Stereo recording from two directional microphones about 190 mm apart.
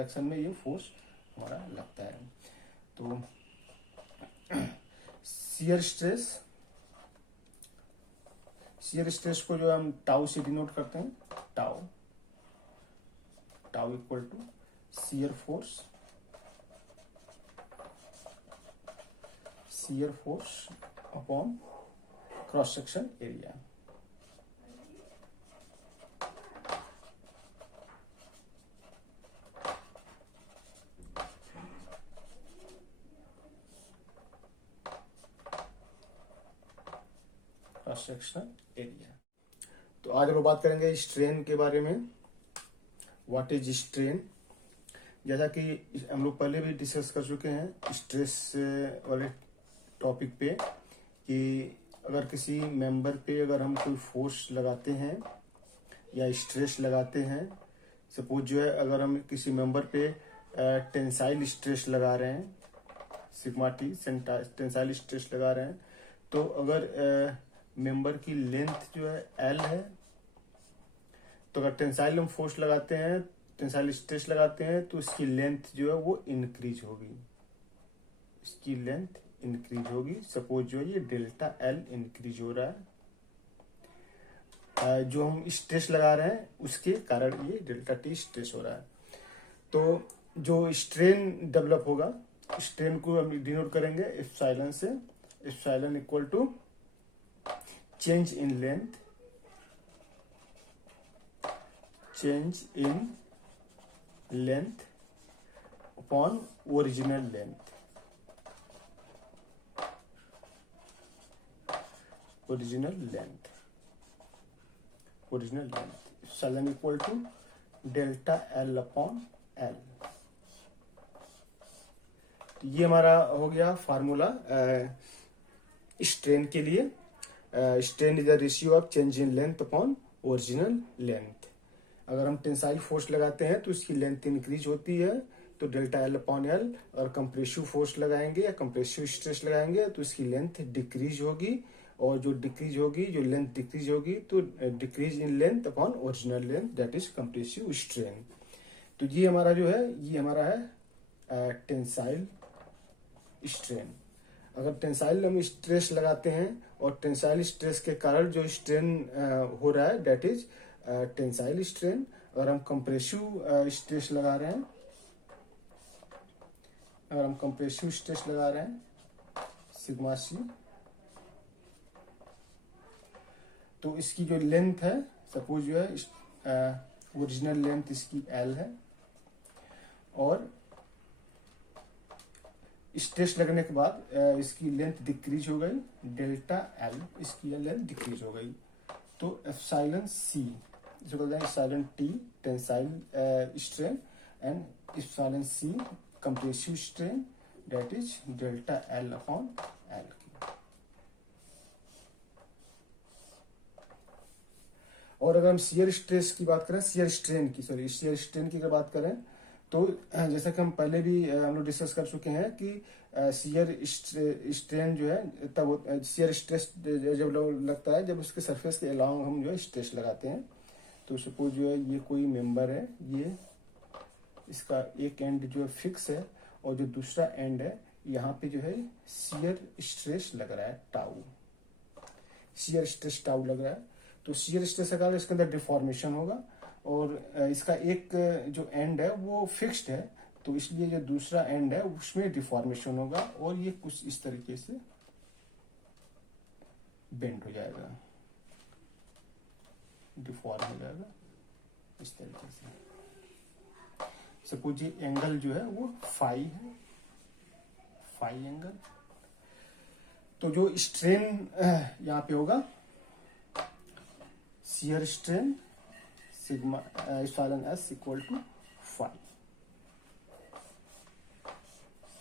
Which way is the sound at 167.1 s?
55° left (ahead or behind).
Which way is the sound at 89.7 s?
55° left (ahead or behind).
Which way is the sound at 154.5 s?
55° left (ahead or behind).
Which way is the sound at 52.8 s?
45° left (ahead or behind).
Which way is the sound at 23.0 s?
40° left (ahead or behind).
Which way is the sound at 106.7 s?
45° left (ahead or behind).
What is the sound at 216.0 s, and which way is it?
Speech, 55° left (ahead or behind).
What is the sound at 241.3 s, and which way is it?
Speech, 45° left (ahead or behind).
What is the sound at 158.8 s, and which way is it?
Speech, 55° left (ahead or behind).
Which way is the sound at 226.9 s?
50° left (ahead or behind).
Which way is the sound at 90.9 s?
50° left (ahead or behind).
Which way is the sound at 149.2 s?
55° left (ahead or behind).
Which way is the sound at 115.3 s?
50° left (ahead or behind).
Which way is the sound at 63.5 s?
40° left (ahead or behind).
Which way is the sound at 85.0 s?
45° left (ahead or behind).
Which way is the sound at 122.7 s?
50° left (ahead or behind).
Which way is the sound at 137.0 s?
55° left (ahead or behind).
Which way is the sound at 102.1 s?
45° left (ahead or behind).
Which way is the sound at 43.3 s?
55° left (ahead or behind).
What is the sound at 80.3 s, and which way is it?
Speech, 45° left (ahead or behind).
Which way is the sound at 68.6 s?
45° left (ahead or behind).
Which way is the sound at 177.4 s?
45° left (ahead or behind).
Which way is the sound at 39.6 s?
55° left (ahead or behind).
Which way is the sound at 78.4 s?
45° left (ahead or behind).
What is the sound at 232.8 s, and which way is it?
Speech, 50° left (ahead or behind).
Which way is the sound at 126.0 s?
55° left (ahead or behind).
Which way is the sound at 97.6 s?
45° left (ahead or behind).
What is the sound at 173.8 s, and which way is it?
Speech, 50° left (ahead or behind).